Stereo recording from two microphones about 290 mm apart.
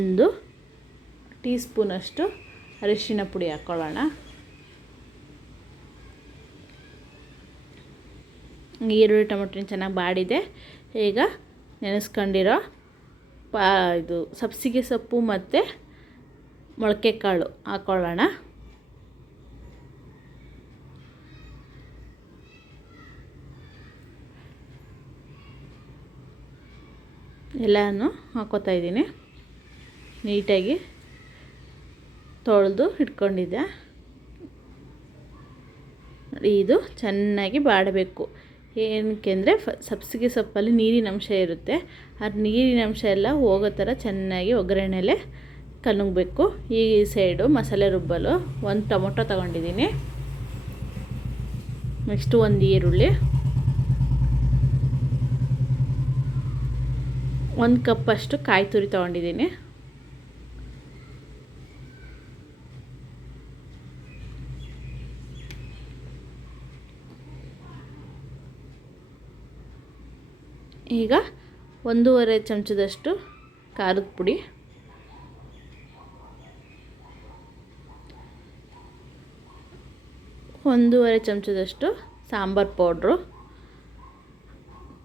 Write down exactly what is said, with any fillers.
ಒಂದು ಟೀ ಸ್ಪೂನಷ್ಟು ಅರಿಶಿನ ಪುಡಿ ಹಾಕ್ಕೊಳ್ಳೋಣ. ಈರುಳ್ಳಿ ಟೊಮೆಟೊ ಚೆನ್ನಾಗಿ ಬಾಡಿದೆ. ಈಗ ನೆನೆಸ್ಕೊಂಡಿರೋ ಪಾ ಇದು ಸಬ್ಸಿಗೆ ಸೊಪ್ಪು ಮತ್ತು ಮೊಳಕೆ ಕಾಳು ಹಾಕ್ಕೊಳ್ಳೋಣ. ಎಲ್ಲನೂ ಹಾಕೋತಾ ಇದ್ದೀನಿ. ನೀಟಾಗಿ ತೊಳೆದು ಇಟ್ಕೊಂಡಿದ್ದೆ. ಇದು ಚೆನ್ನಾಗಿ ಬಾಡಬೇಕು. ಏನಕ್ಕೆ ಅಂದರೆ ಫ ಸಬ್ಸಿಗೆ ಸೊಪ್ಪಲ್ಲಿ ನೀರಿನ ಅಂಶ ಇರುತ್ತೆ. ಅದು ನೀರಿನ ಅಂಶ ಎಲ್ಲ ಹೋಗೋ ಥರ ಚೆನ್ನಾಗಿ ಒಗ್ಗರಣೆಲೆ ಕಲಗಬೇಕು. ಈ ಸೈಡು ಮಸಾಲೆ ರುಬ್ಬಲು ಒಂದು ಟೊಮೊಟೊ ತಗೊಂಡಿದ್ದೀನಿ. ನೆಕ್ಸ್ಟು ಒಂದು ಈರುಳ್ಳಿ, ಒಂದು ಕಪ್ಪಷ್ಟು ಕಾಯಿ ತುರಿ ತೊಗೊಂಡಿದ್ದೀನಿ. ಈಗ ಒಂದೂವರೆ ಚಮಚದಷ್ಟು ಖಾರದ ಪುಡಿ, ಒಂದೂವರೆ ಚಮಚದಷ್ಟು ಸಾಂಬಾರು ಪೌಡ್ರು,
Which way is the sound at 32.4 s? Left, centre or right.
Centre.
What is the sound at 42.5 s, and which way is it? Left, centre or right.
A woman's voice, centre.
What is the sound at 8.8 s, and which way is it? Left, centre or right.
Speech, centre.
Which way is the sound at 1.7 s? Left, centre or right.
Centre.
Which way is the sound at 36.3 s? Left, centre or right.
Centre.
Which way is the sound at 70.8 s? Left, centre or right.
Centre.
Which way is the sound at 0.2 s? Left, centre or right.
Centre.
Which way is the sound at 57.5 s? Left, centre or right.
Centre.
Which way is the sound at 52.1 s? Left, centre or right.
Centre.